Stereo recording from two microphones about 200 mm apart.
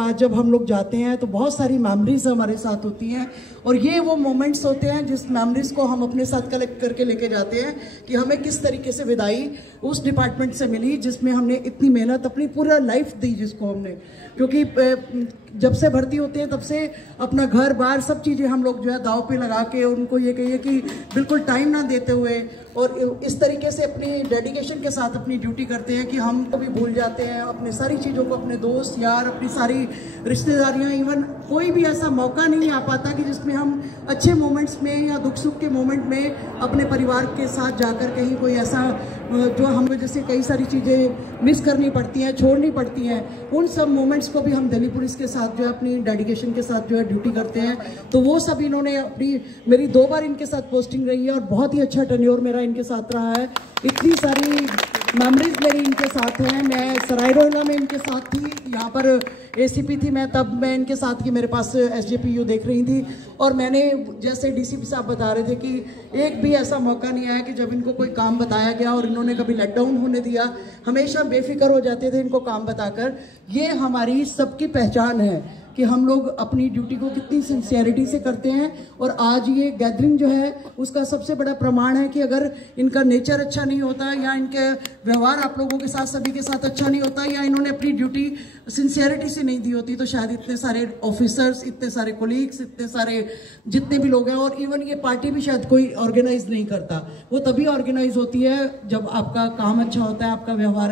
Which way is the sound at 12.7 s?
35° left (ahead or behind).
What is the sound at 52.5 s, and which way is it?
Speech, 25° right (ahead or behind).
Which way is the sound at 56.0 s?
10° left (ahead or behind).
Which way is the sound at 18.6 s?
50° left (ahead or behind).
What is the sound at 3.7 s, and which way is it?
A woman's voice, 5° right (ahead or behind).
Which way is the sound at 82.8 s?
55° left (ahead or behind).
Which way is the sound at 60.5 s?
5° left (ahead or behind).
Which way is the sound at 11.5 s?
55° left (ahead or behind).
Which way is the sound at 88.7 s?
55° left (ahead or behind).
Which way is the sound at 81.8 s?
15° right (ahead or behind).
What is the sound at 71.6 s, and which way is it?
A man's voice, 35° right (ahead or behind).